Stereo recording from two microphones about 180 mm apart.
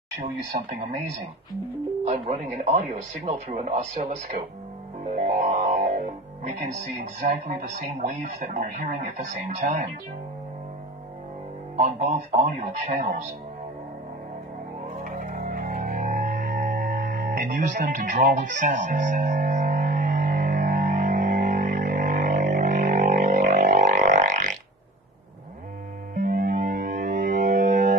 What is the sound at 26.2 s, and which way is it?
Music, 50° right (ahead or behind).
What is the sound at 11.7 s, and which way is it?
Speech, 40° right (ahead or behind).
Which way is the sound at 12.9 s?
45° right (ahead or behind).